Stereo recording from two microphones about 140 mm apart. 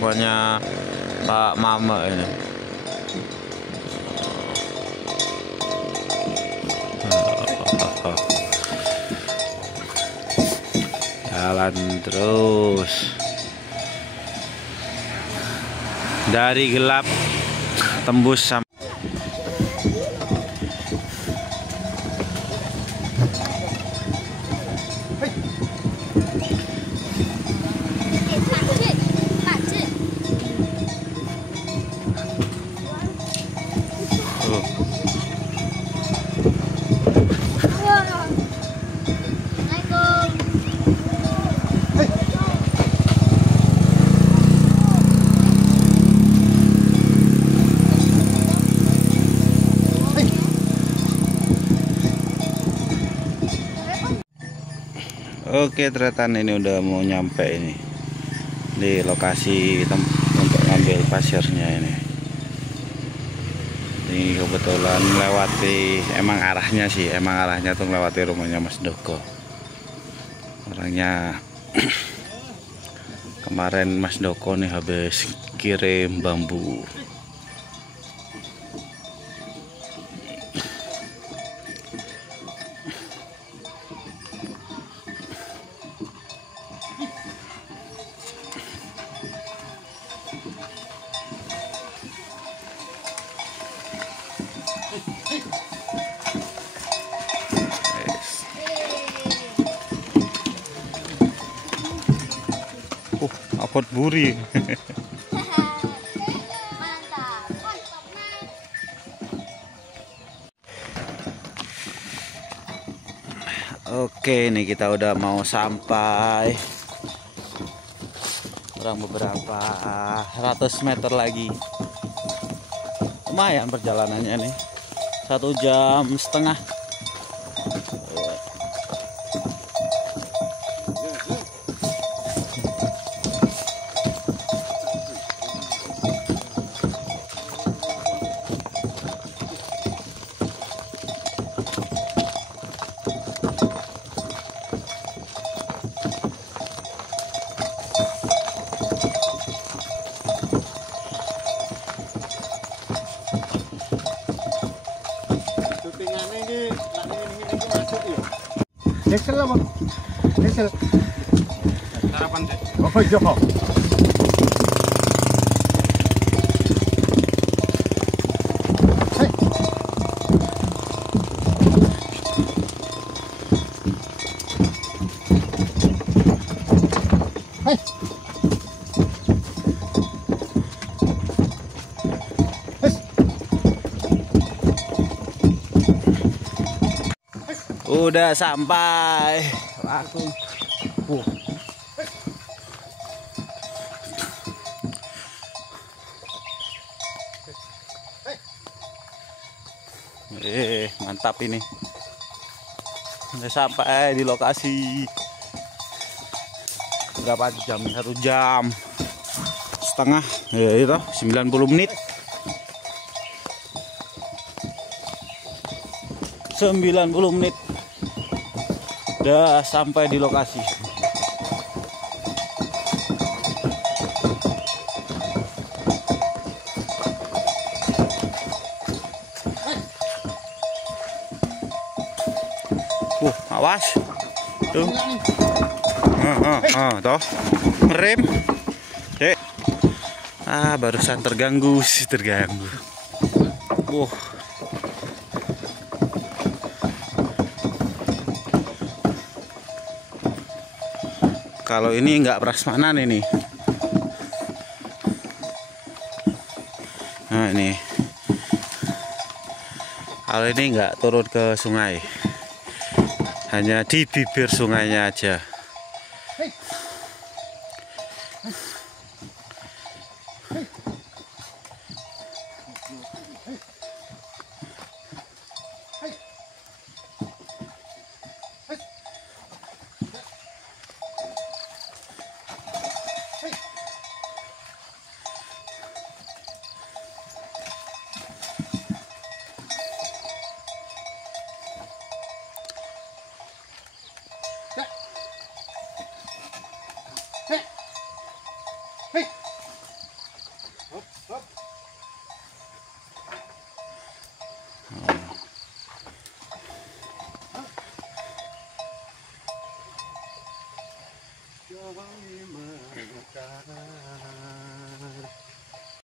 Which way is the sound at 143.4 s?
30° right (ahead or behind).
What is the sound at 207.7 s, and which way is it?
Speech, 45° left (ahead or behind).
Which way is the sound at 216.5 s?
45° left (ahead or behind).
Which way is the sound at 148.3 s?
30° right (ahead or behind).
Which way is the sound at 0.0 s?
30° left (ahead or behind).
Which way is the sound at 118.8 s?
35° left (ahead or behind).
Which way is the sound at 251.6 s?
5° left (ahead or behind).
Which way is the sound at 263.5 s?
5° left (ahead or behind).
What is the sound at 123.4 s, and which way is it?
Speech, 50° left (ahead or behind).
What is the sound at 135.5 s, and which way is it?
Livestock, 30° right (ahead or behind).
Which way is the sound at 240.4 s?
10° left (ahead or behind).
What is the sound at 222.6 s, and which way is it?
Cowbell, 35° right (ahead or behind).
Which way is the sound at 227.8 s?
30° right (ahead or behind).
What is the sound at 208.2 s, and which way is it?
Speech, 30° left (ahead or behind).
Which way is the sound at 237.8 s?
Centre (ahead or behind).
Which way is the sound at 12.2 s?
20° left (ahead or behind).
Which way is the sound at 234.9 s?
35° right (ahead or behind).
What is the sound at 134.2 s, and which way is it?
Cowbell, 35° right (ahead or behind).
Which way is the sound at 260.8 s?
25° left (ahead or behind).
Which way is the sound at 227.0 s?
20° right (ahead or behind).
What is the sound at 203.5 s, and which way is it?
Speech, 25° left (ahead or behind).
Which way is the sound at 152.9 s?
30° right (ahead or behind).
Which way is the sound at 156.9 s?
35° right (ahead or behind).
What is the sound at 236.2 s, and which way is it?
Speech, 15° left (ahead or behind).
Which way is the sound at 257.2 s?
5° left (ahead or behind).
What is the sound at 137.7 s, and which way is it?
Goat, 40° right (ahead or behind).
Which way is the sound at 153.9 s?
30° right (ahead or behind).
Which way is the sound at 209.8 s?
60° left (ahead or behind).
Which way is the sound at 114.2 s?
Centre (ahead or behind).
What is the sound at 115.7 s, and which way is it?
Music, 25° left (ahead or behind).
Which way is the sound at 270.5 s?
Centre (ahead or behind).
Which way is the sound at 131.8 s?
30° right (ahead or behind).